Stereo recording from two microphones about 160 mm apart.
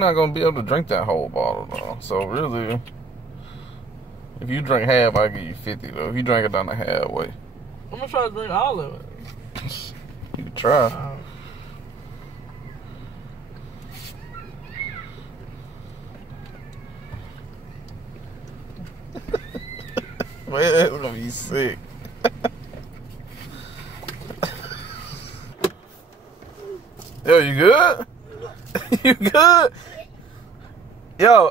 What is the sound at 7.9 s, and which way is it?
Speech, 15° left (ahead or behind).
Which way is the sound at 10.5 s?
30° left (ahead or behind).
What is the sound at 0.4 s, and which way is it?
Speech, 40° left (ahead or behind).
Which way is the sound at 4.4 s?
40° left (ahead or behind).